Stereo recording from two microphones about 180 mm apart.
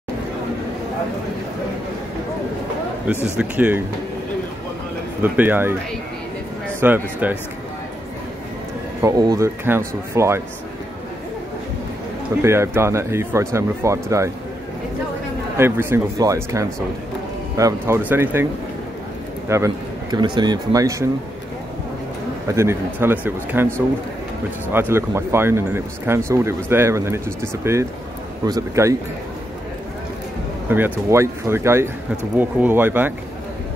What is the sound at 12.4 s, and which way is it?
Speech, 15° right (ahead or behind).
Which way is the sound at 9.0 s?
20° right (ahead or behind).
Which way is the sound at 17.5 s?
15° right (ahead or behind).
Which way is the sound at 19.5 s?
15° right (ahead or behind).